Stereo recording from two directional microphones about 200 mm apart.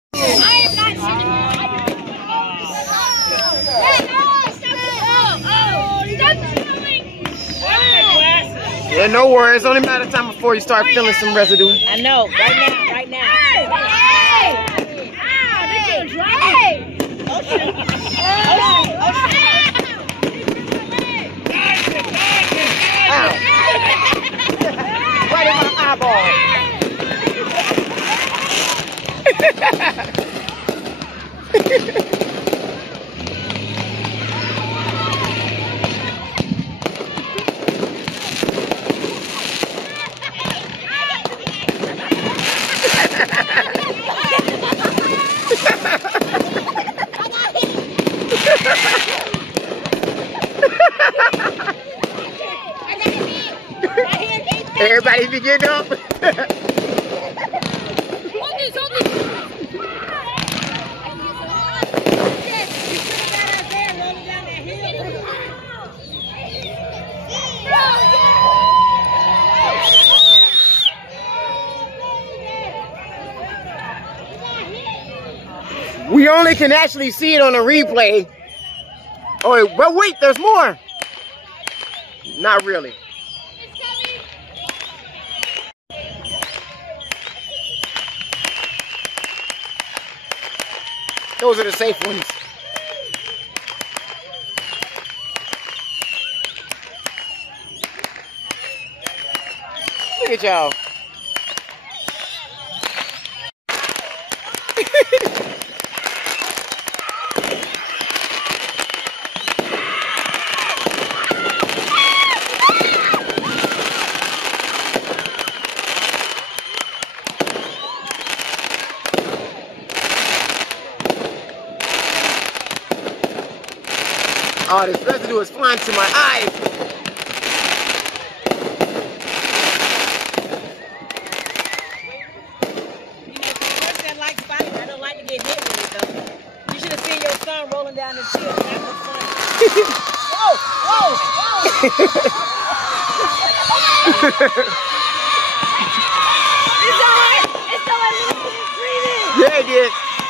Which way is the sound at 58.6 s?
20° right (ahead or behind).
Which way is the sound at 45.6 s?
5° left (ahead or behind).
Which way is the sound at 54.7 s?
5° left (ahead or behind).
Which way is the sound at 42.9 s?
5° left (ahead or behind).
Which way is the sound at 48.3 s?
5° left (ahead or behind).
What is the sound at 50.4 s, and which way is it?
Fireworks, 5° left (ahead or behind).